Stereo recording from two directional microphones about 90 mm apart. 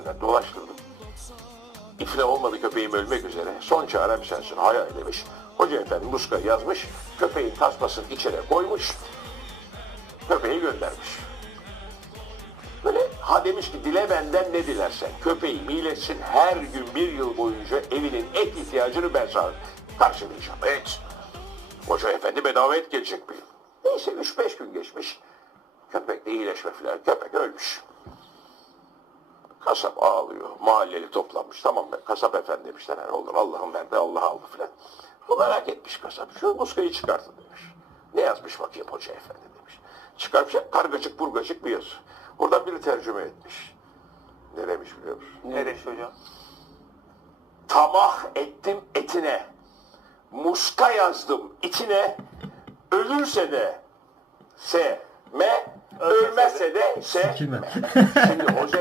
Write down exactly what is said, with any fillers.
dolaştırdım. İflah olmadı, köpeğim ölmek üzere. Son çarem sensin Hayal demiş. Hoca efendi muska yazmış. Köpeğin tasmasını içine koymuş. Köpeği göndermiş. Böyle ha demiş ki dile benden ne dilersen. Köpeğim iyileşsin, her gün bir yıl boyunca evinin et ihtiyacını ben sana karşılayacağım. Evet. Hoca efendi bedava et gelecek mi? Neyse üç beş gün geçmiş. Köpek de iyileşme filan. Köpek ölmüş. Kasap ağlıyor. Mahalleli toplanmış. Tamam be kasap efendi demişler. Yani olur Allah'ın verdi Allah aldı filan. Bu merak etmiş kasap. Şu muskayı çıkartın demiş. Ne yazmış bakayım hoca efendi demiş. Çıkarmış kargacık burgacık bir yazı. Oradan biri tercüme etmiş. Ne demiş biliyor musun? Ne demiş hocam? Tamah ettim etine. Muska yazdım içine. Ölürse de se me, ölmezse de se me. Şimdi hoca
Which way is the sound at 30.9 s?
15° right (ahead or behind).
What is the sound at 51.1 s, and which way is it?
Speech, 10° right (ahead or behind).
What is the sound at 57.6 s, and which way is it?
Speech, 20° left (ahead or behind).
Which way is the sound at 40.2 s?
10° right (ahead or behind).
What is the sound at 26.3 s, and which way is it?
Speech, 15° right (ahead or behind).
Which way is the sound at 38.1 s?
10° right (ahead or behind).